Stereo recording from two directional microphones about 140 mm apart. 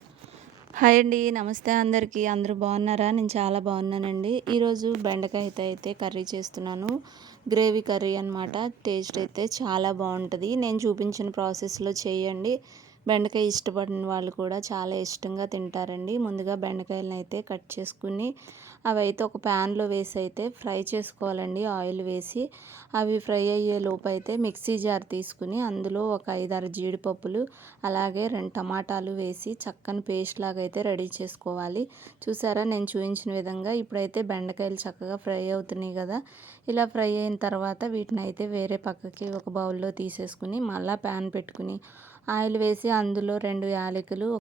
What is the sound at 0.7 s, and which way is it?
A woman's voice, 70° right (ahead or behind).